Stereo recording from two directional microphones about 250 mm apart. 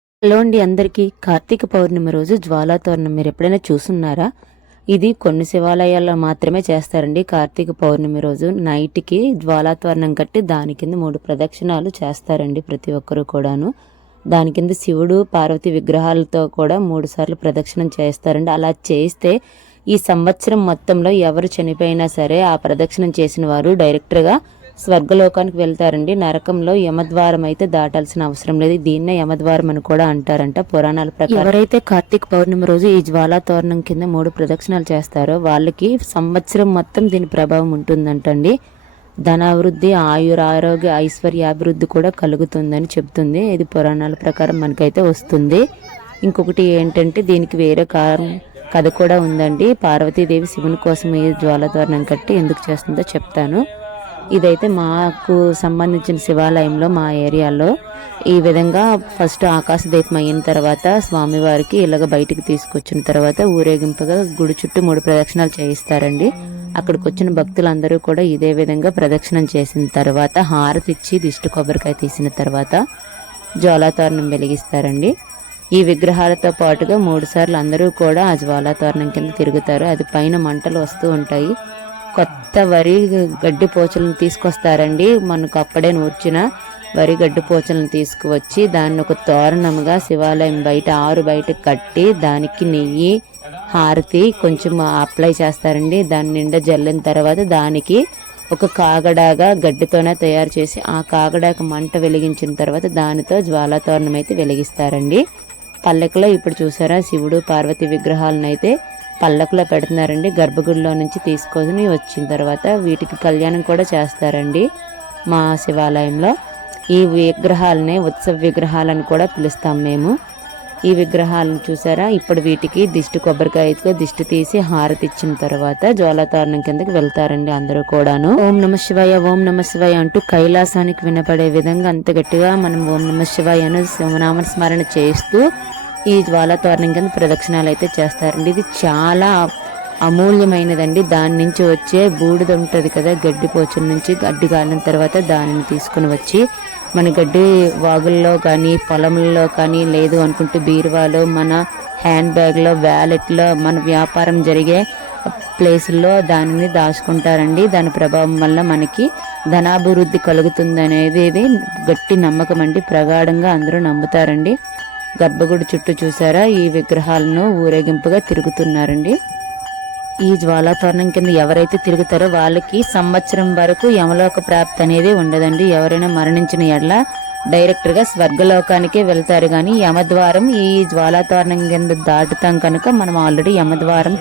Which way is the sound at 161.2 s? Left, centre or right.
Right.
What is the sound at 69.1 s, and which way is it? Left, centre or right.
Jingle bell, right.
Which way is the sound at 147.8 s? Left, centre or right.
Right.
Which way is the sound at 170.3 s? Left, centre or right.
Right.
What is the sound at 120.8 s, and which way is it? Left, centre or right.
Speech, right.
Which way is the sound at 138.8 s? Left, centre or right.
Right.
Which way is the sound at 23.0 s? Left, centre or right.
Right.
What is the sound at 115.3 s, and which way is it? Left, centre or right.
Speech, right.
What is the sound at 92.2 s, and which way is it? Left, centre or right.
Speech, right.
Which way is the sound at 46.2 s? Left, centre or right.
Right.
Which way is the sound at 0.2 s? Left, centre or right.
Right.